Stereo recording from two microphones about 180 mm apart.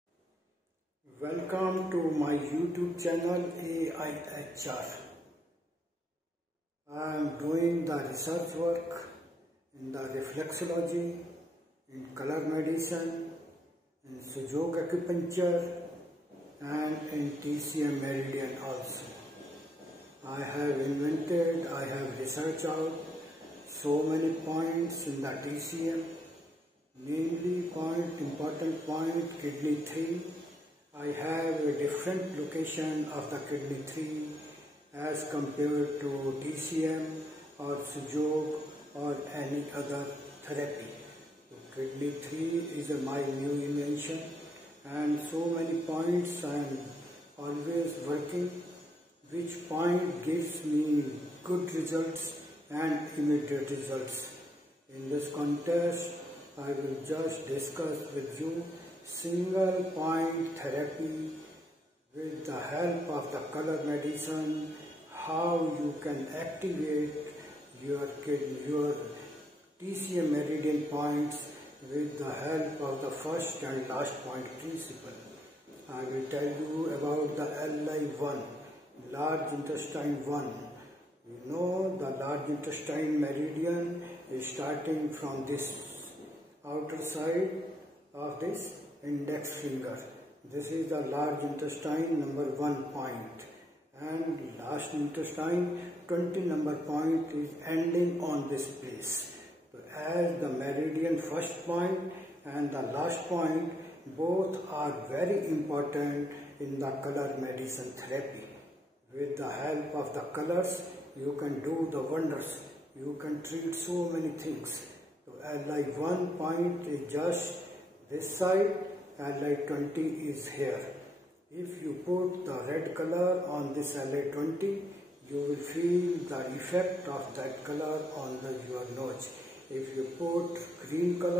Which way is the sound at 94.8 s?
10° right (ahead or behind).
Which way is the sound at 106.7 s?
15° right (ahead or behind).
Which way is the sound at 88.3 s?
15° right (ahead or behind).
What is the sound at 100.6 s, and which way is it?
A man's voice, 10° right (ahead or behind).